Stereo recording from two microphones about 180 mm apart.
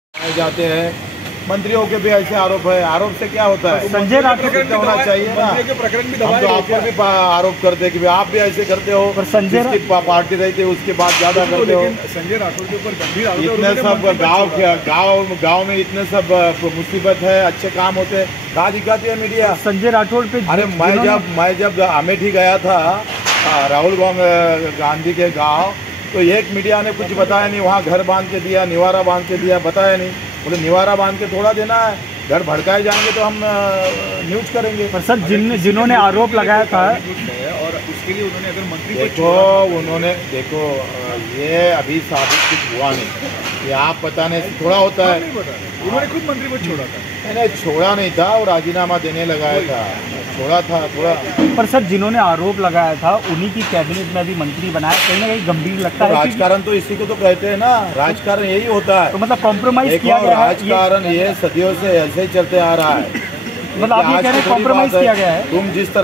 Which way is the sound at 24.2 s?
15° left (ahead or behind).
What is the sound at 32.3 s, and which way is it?
Speech, 15° left (ahead or behind).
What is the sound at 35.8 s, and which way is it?
Speech, 5° right (ahead or behind).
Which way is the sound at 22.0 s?
20° left (ahead or behind).